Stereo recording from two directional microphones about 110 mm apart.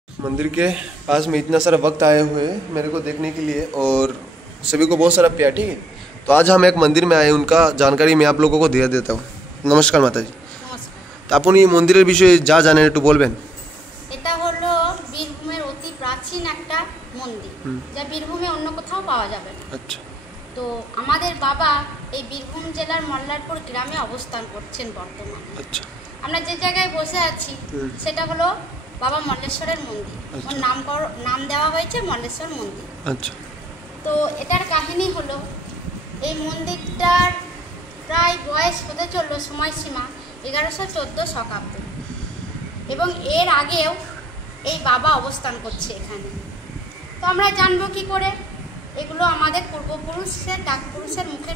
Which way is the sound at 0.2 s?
15° right (ahead or behind).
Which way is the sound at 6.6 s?
5° left (ahead or behind).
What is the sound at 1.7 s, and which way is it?
A man's voice, 20° right (ahead or behind).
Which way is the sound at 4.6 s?
5° right (ahead or behind).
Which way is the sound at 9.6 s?
10° left (ahead or behind).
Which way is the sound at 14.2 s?
50° left (ahead or behind).